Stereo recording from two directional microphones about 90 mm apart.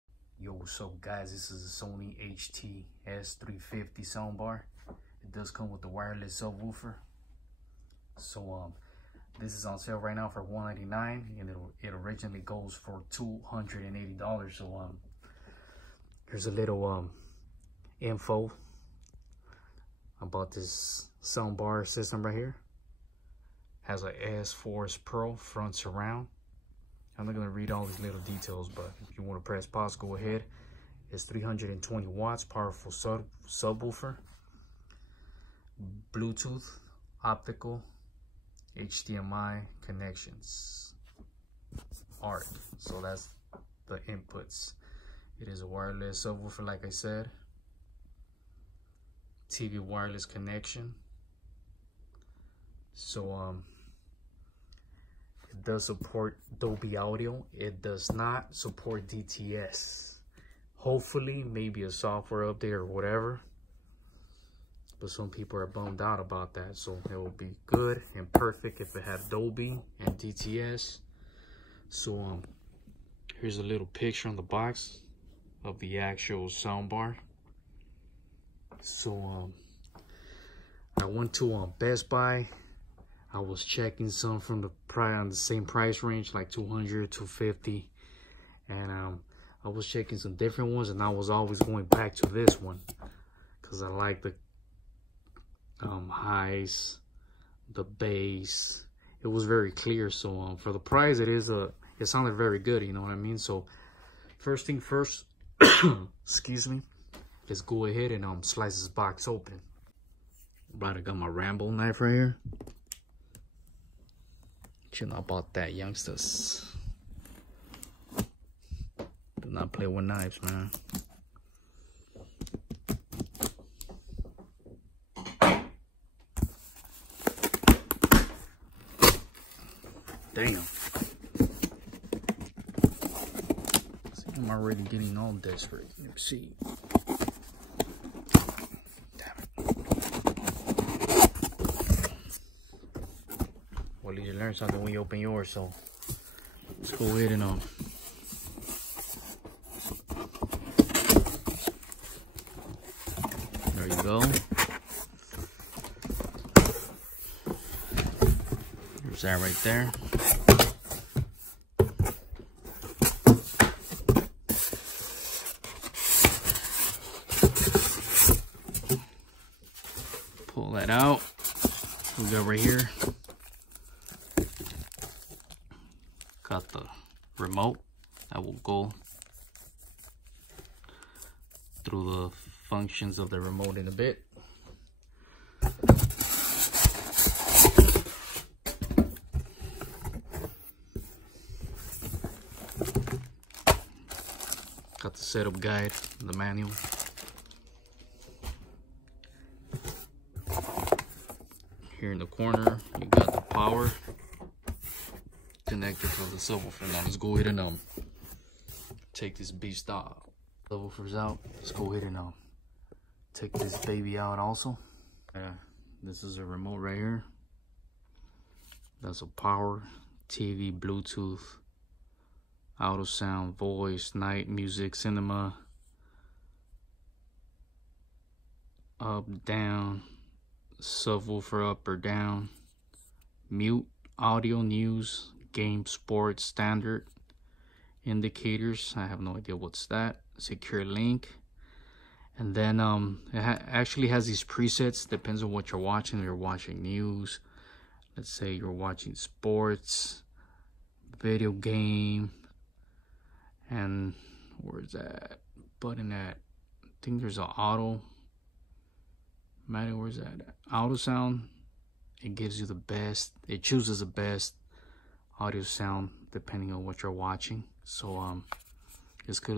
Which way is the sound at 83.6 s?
65° left (ahead or behind).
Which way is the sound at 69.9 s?
50° left (ahead or behind).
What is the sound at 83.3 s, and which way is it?
Speech, 45° left (ahead or behind).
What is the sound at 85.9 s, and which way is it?
Speech, 65° left (ahead or behind).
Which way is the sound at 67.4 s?
35° left (ahead or behind).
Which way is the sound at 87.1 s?
5° left (ahead or behind).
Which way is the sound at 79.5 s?
55° left (ahead or behind).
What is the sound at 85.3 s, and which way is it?
Speech, 45° left (ahead or behind).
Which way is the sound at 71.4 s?
50° left (ahead or behind).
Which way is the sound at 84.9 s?
30° left (ahead or behind).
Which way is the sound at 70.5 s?
75° left (ahead or behind).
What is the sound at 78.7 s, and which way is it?
Speech, 30° left (ahead or behind).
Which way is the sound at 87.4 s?
20° left (ahead or behind).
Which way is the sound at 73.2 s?
5° right (ahead or behind).